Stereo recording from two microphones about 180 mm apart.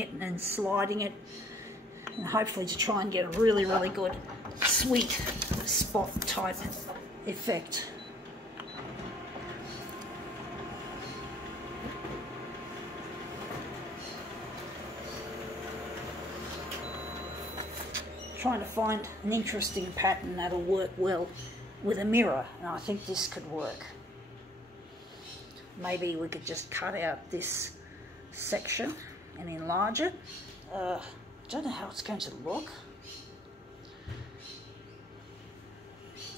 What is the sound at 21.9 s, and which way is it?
A woman's voice, 15° right (ahead or behind).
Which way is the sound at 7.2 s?
20° right (ahead or behind).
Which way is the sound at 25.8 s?
15° right (ahead or behind).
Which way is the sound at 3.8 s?
Centre (ahead or behind).